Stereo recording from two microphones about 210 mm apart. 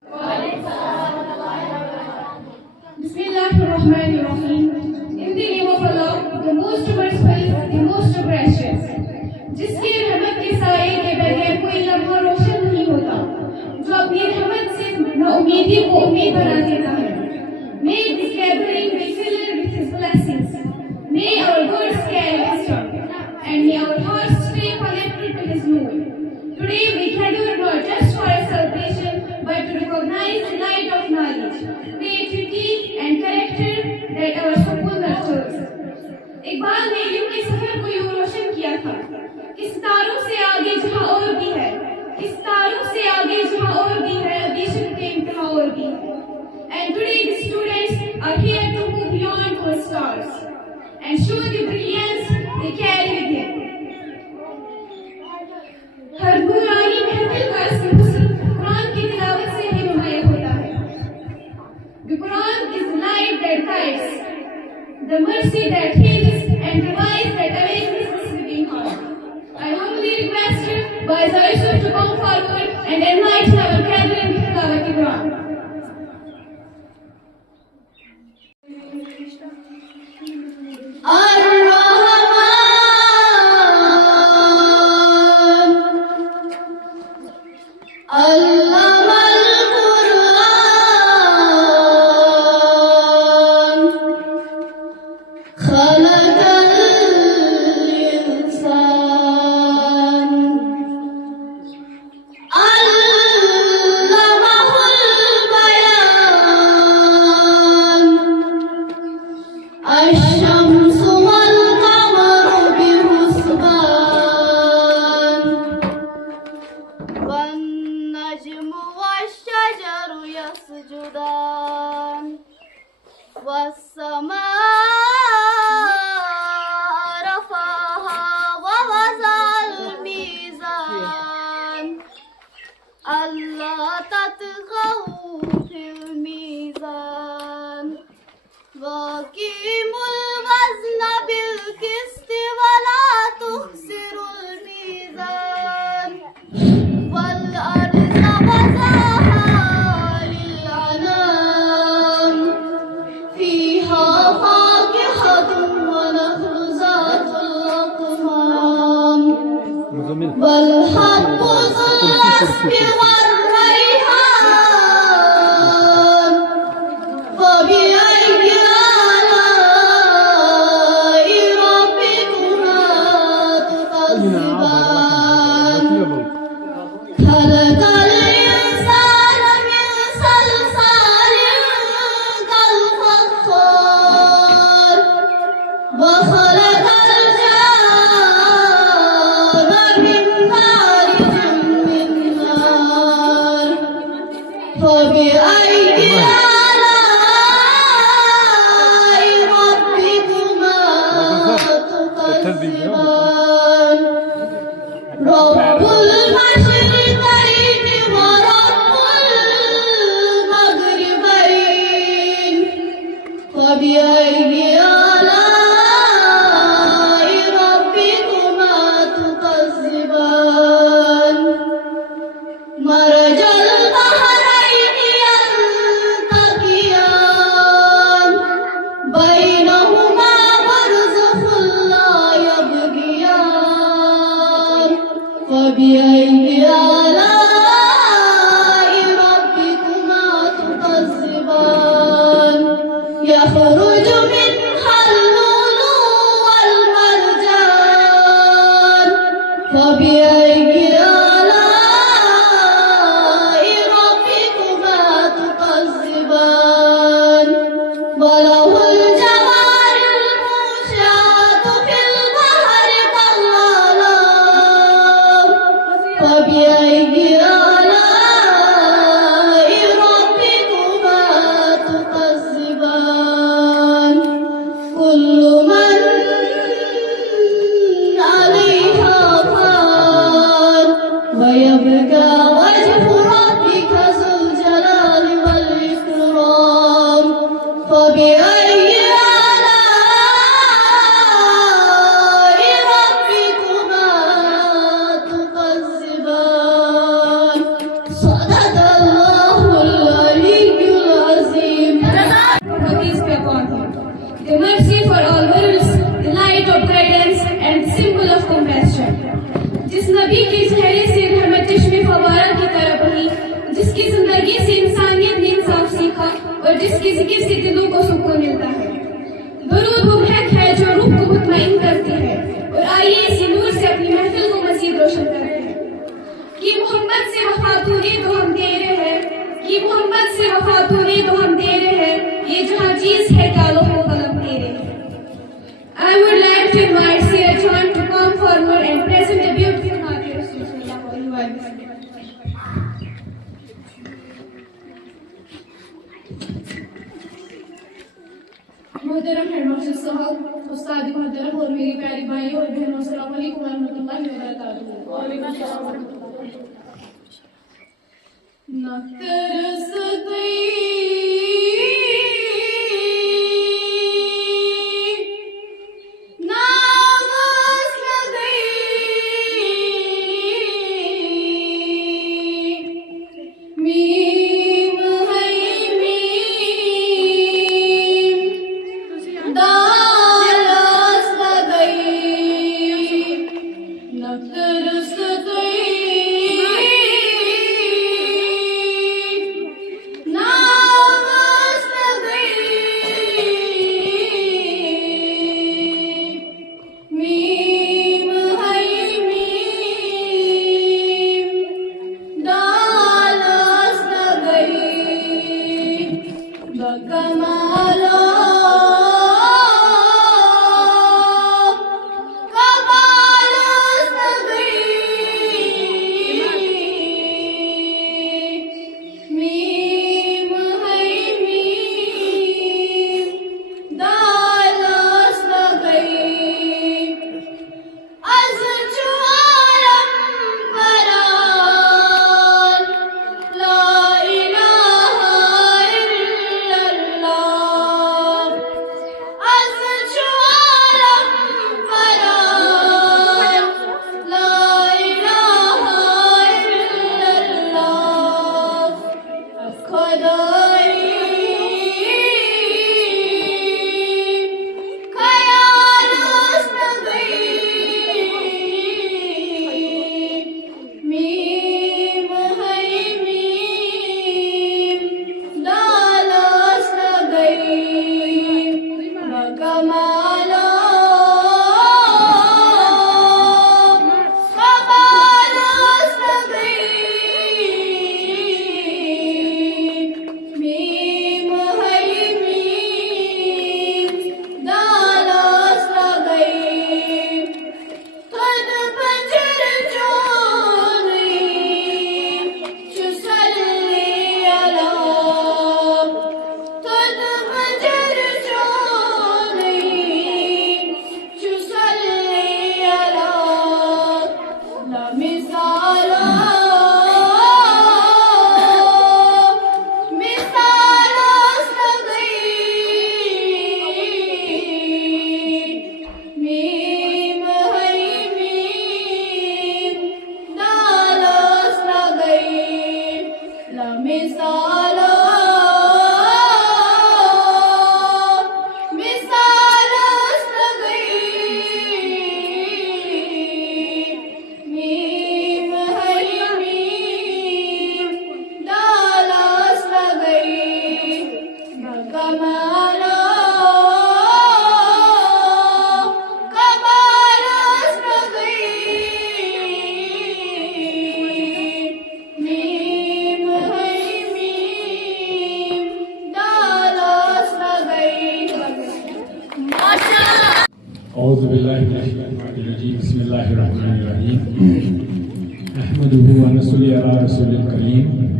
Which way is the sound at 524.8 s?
50° right (ahead or behind).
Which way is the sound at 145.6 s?
10° right (ahead or behind).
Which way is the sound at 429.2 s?
50° right (ahead or behind).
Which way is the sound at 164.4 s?
50° right (ahead or behind).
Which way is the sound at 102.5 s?
55° right (ahead or behind).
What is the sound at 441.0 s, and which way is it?
Singing, 45° right (ahead or behind).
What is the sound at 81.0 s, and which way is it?
Child singing, 55° right (ahead or behind).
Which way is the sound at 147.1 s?
Centre (ahead or behind).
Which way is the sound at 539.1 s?
50° right (ahead or behind).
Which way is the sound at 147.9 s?
55° right (ahead or behind).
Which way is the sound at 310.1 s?
50° right (ahead or behind).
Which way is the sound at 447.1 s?
50° right (ahead or behind).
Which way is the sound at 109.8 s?
55° right (ahead or behind).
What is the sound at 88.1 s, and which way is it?
Music, 55° right (ahead or behind).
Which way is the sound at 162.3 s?
50° right (ahead or behind).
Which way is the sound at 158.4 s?
50° right (ahead or behind).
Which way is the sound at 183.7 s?
50° right (ahead or behind).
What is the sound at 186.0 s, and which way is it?
Music, 50° right (ahead or behind).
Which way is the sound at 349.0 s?
Centre (ahead or behind).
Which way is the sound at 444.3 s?
50° right (ahead or behind).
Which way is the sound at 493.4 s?
50° right (ahead or behind).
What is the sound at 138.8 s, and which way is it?
Child singing, centre (ahead or behind).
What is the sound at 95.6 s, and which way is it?
Music, 55° right (ahead or behind).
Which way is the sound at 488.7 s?
50° right (ahead or behind).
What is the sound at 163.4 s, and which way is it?
Child singing, 50° right (ahead or behind).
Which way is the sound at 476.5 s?
50° right (ahead or behind).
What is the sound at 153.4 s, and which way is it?
Music, 50° right (ahead or behind).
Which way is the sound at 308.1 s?
55° right (ahead or behind).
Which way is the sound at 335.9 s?
50° right (ahead or behind).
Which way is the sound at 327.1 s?
50° right (ahead or behind).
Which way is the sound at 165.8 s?
50° right (ahead or behind).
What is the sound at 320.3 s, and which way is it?
Music, 55° right (ahead or behind).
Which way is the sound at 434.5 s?
50° right (ahead or behind).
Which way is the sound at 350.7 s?
50° right (ahead or behind).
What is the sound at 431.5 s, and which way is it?
Music, 50° right (ahead or behind).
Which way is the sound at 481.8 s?
50° right (ahead or behind).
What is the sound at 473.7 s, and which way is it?
Child singing, 50° right (ahead or behind).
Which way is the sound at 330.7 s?
50° right (ahead or behind).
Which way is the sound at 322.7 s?
50° right (ahead or behind).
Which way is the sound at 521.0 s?
50° right (ahead or behind).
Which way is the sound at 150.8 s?
55° right (ahead or behind).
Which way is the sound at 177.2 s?
50° right (ahead or behind).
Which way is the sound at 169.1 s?
50° right (ahead or behind).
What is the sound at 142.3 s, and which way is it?
Child singing, 5° right (ahead or behind).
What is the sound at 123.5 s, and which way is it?
Female singing, centre (ahead or behind).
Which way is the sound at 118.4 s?
Centre (ahead or behind).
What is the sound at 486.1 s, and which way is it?
Music, 50° right (ahead or behind).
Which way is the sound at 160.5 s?
50° right (ahead or behind).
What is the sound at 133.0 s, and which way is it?
Child singing, 10° left (ahead or behind).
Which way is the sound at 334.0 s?
50° right (ahead or behind).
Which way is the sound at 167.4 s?
50° right (ahead or behind).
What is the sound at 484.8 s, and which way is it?
Carnatic music, 50° right (ahead or behind).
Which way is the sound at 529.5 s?
50° right (ahead or behind).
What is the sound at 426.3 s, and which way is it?
Music, 50° right (ahead or behind).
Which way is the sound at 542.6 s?
50° right (ahead or behind).